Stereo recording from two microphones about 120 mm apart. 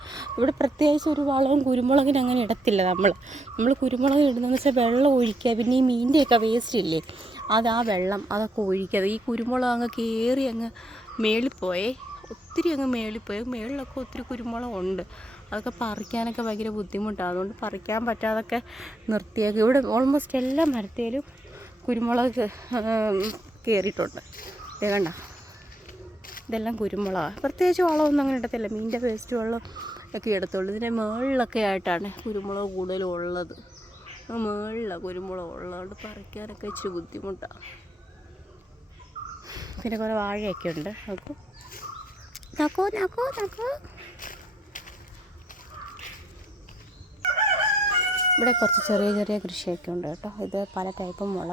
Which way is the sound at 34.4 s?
20° left (ahead or behind).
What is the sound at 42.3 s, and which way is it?
Speech, centre (ahead or behind).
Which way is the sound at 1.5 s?
70° right (ahead or behind).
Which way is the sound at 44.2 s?
90° left.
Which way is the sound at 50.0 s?
30° right (ahead or behind).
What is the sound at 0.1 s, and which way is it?
A woman's voice, 35° right (ahead or behind).